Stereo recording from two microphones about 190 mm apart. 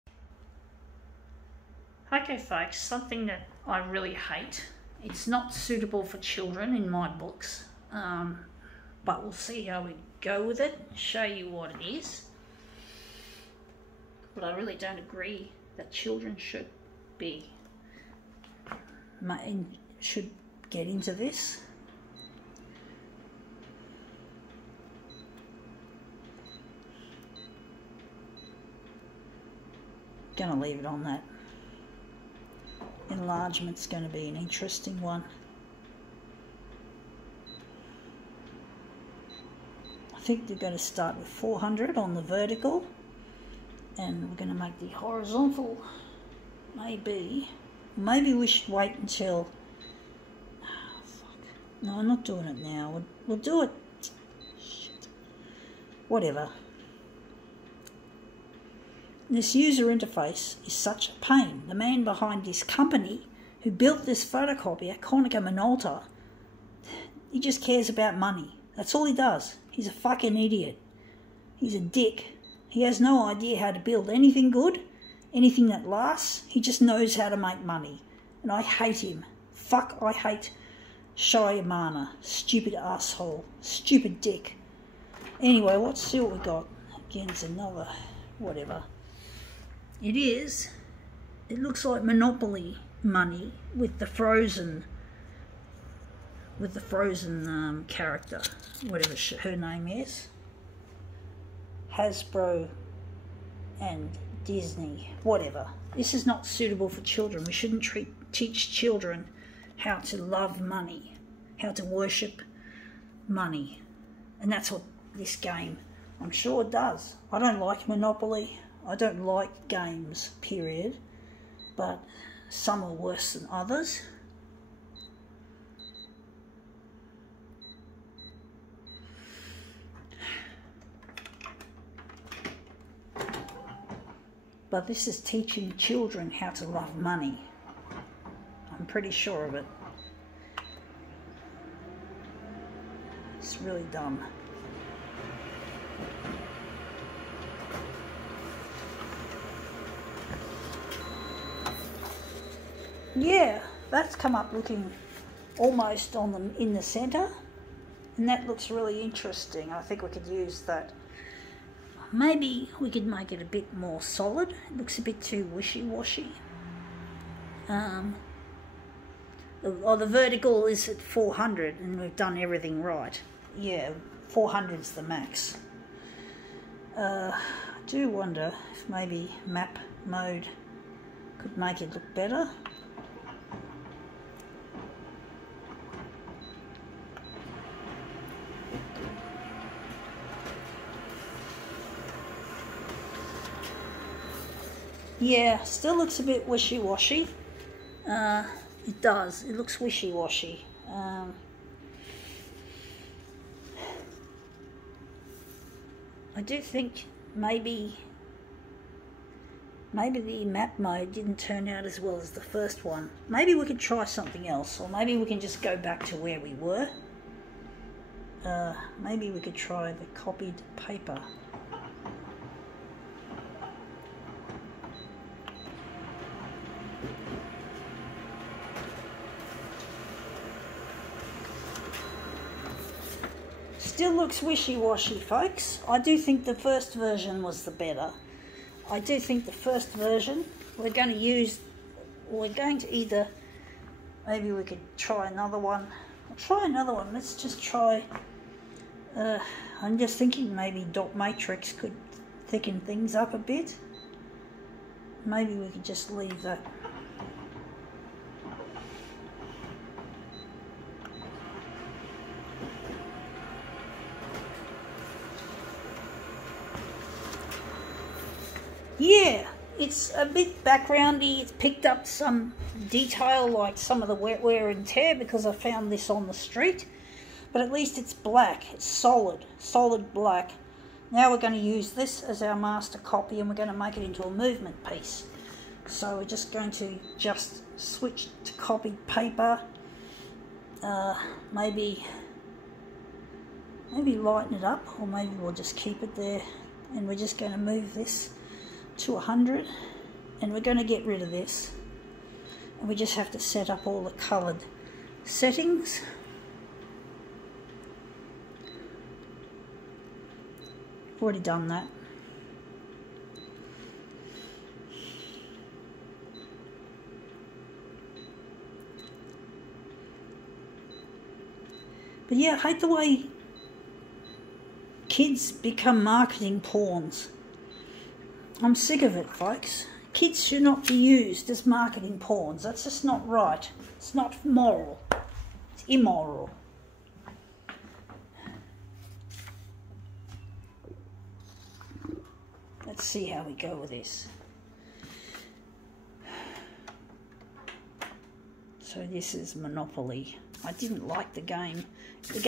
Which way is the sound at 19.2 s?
15° left (ahead or behind).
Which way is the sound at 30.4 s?
15° left (ahead or behind).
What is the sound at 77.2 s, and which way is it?
A woman's voice, 20° left (ahead or behind).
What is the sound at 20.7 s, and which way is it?
Speech, 10° left (ahead or behind).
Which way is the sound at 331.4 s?
10° left (ahead or behind).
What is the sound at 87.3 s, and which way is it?
Speech, 35° left (ahead or behind).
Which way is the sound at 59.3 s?
25° left (ahead or behind).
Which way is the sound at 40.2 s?
20° left (ahead or behind).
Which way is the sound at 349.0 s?
10° left (ahead or behind).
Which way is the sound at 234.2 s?
10° left (ahead or behind).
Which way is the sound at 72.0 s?
25° left (ahead or behind).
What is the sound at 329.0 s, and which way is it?
Speech, 10° left (ahead or behind).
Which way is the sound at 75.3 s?
20° left (ahead or behind).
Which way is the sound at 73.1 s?
15° left (ahead or behind).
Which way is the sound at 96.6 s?
Centre (ahead or behind).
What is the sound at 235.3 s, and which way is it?
A woman's voice, 5° left (ahead or behind).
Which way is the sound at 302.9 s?
20° left (ahead or behind).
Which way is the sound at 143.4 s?
20° left (ahead or behind).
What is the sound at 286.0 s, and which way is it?
Speech, 15° left (ahead or behind).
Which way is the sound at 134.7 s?
10° left (ahead or behind).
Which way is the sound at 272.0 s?
Centre (ahead or behind).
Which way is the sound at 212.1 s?
Centre (ahead or behind).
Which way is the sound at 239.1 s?
15° left (ahead or behind).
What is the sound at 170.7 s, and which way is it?
Speech, 10° left (ahead or behind).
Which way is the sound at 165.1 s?
15° left (ahead or behind).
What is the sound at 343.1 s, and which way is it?
Speech, 10° left (ahead or behind).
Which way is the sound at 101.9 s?
5° left (ahead or behind).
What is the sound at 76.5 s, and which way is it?
Speech, 30° left (ahead or behind).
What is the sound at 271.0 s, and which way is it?
A woman's voice, 20° left (ahead or behind).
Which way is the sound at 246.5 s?
10° left (ahead or behind).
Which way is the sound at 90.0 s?
Centre (ahead or behind).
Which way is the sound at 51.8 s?
20° left (ahead or behind).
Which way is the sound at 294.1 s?
15° left (ahead or behind).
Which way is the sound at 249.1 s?
10° left (ahead or behind).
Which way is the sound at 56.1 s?
20° left (ahead or behind).